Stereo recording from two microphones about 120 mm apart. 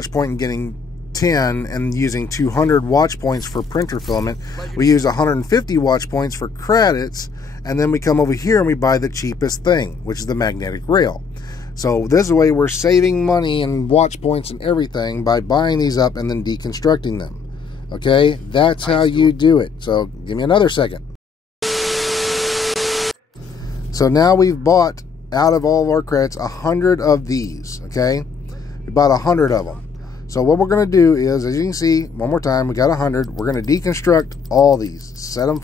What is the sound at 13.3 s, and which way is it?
Speech, 40° left (ahead or behind).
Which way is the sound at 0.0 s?
25° left (ahead or behind).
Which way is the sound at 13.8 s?
70° left (ahead or behind).